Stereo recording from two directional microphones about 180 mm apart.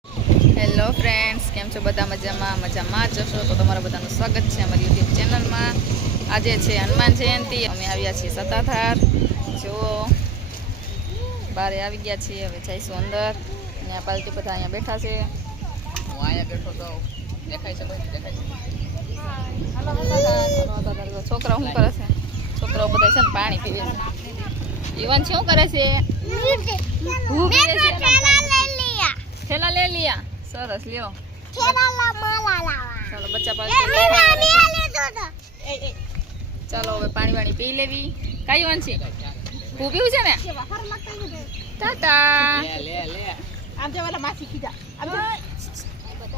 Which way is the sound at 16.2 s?
20° left (ahead or behind).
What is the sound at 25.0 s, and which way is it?
Speech, 30° right (ahead or behind).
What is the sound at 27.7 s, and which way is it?
Children playing, 5° right (ahead or behind).